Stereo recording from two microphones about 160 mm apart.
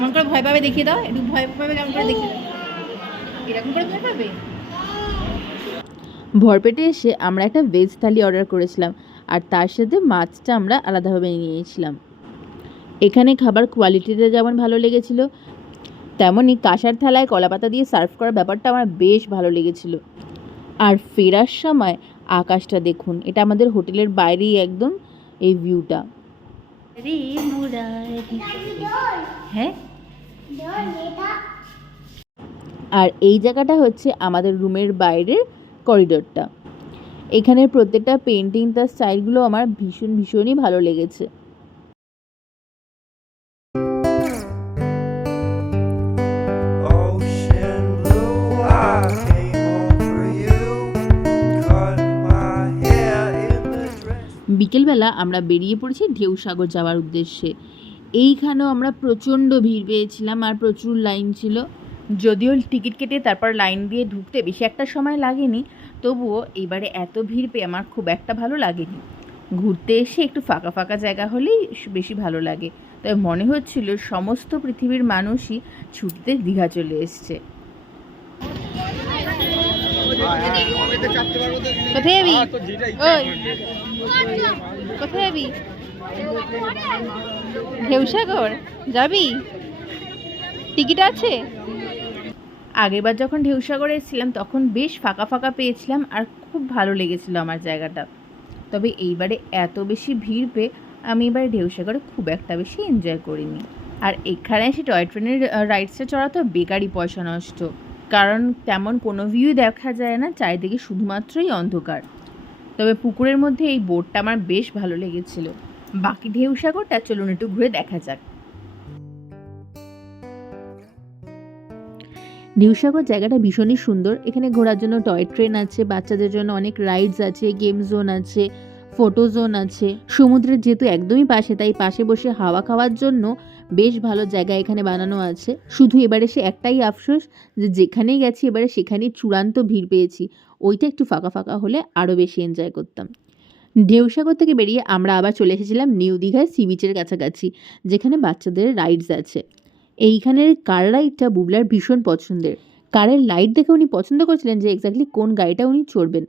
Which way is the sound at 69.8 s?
10° left (ahead or behind).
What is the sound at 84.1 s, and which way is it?
Speech, 90° left.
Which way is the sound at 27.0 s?
5° right (ahead or behind).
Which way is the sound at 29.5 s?
Centre (ahead or behind).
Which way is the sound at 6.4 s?
25° left (ahead or behind).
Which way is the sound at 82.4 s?
90° left.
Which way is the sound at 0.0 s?
35° right (ahead or behind).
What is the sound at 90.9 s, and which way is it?
A woman's voice, 5° left (ahead or behind).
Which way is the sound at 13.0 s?
35° left (ahead or behind).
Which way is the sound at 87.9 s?
5° left (ahead or behind).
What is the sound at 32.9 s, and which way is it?
A woman's voice, 25° left (ahead or behind).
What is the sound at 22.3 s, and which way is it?
A woman's voice, 30° left (ahead or behind).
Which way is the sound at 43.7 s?
Centre (ahead or behind).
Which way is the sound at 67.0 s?
10° left (ahead or behind).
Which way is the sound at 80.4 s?
50° left (ahead or behind).